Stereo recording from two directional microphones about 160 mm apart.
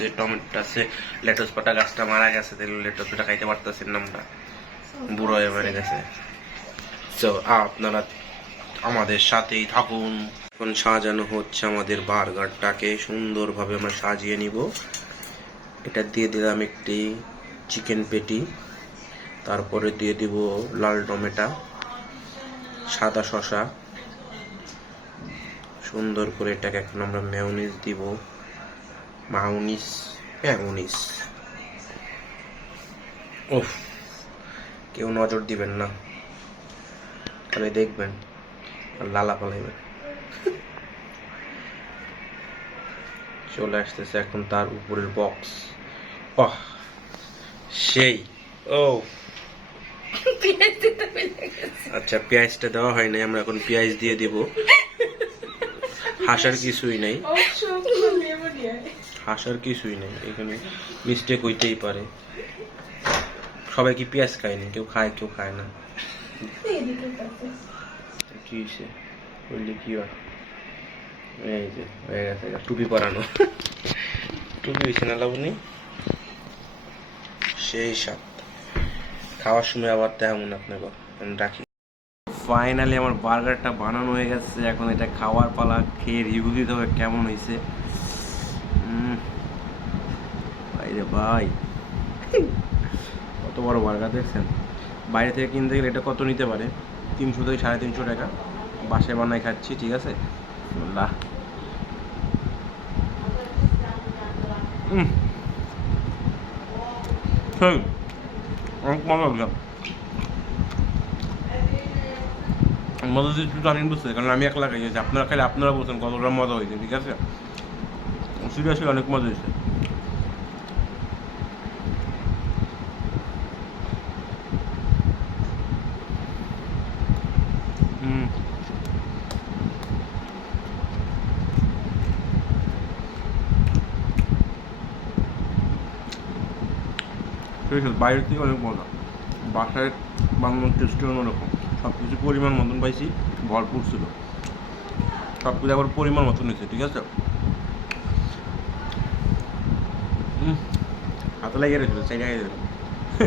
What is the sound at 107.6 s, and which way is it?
Speech, 5° left (ahead or behind).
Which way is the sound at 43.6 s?
25° right (ahead or behind).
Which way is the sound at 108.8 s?
Centre (ahead or behind).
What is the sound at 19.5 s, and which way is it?
Speech, 10° left (ahead or behind).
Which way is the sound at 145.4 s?
10° right (ahead or behind).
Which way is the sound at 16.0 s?
10° left (ahead or behind).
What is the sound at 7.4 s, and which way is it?
Speech, 20° right (ahead or behind).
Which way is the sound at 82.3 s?
Centre (ahead or behind).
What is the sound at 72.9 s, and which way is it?
Speech, 5° right (ahead or behind).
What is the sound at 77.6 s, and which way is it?
Speech, centre (ahead or behind).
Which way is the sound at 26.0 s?
5° left (ahead or behind).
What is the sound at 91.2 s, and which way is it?
Speech, 10° left (ahead or behind).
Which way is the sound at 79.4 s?
10° left (ahead or behind).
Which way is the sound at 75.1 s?
Centre (ahead or behind).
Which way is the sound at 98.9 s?
5° left (ahead or behind).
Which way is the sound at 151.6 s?
Centre (ahead or behind).